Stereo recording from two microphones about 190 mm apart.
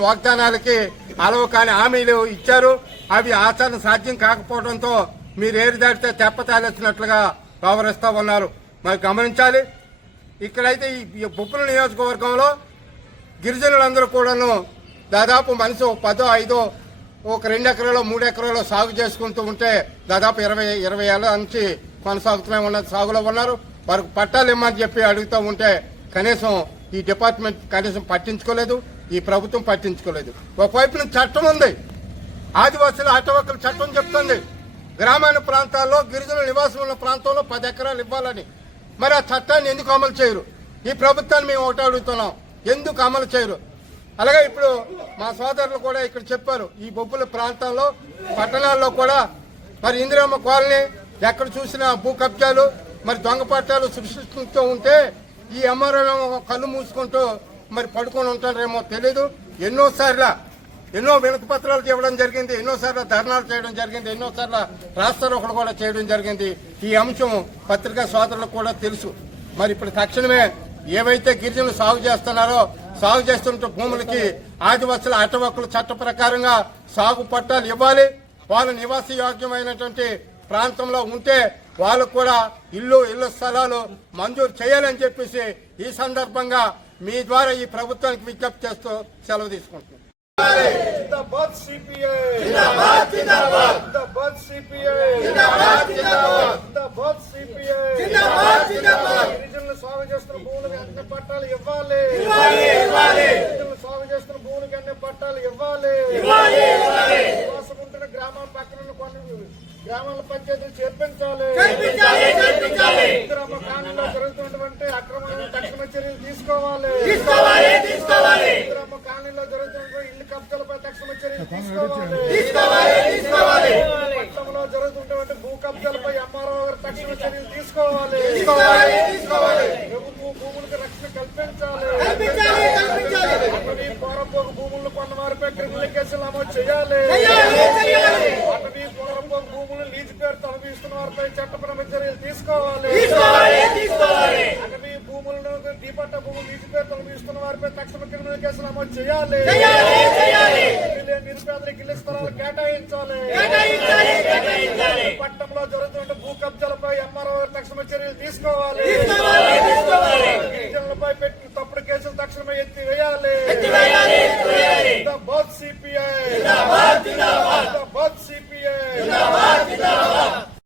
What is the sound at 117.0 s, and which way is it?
Speech, centre (ahead or behind).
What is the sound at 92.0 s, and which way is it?
Speech, 35° right (ahead or behind).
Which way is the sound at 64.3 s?
Centre (ahead or behind).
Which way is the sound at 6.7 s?
Centre (ahead or behind).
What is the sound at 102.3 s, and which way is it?
A man's voice, centre (ahead or behind).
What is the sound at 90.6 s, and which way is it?
Speech, 15° right (ahead or behind).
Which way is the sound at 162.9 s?
15° right (ahead or behind).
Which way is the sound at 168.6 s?
15° right (ahead or behind).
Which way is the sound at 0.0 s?
Centre (ahead or behind).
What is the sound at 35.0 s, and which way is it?
A man's voice, centre (ahead or behind).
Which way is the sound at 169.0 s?
Centre (ahead or behind).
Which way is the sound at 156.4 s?
15° right (ahead or behind).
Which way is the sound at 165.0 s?
15° right (ahead or behind).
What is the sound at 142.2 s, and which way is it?
Vehicle, 10° right (ahead or behind).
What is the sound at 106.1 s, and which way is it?
A man's voice, centre (ahead or behind).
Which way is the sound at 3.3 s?
Centre (ahead or behind).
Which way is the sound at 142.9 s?
Centre (ahead or behind).